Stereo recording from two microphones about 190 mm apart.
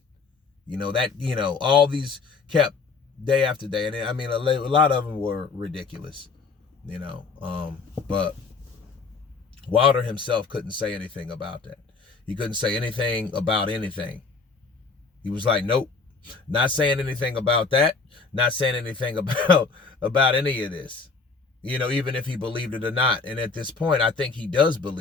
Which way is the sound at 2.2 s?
25° right (ahead or behind).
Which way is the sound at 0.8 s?
25° right (ahead or behind).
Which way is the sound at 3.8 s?
25° right (ahead or behind).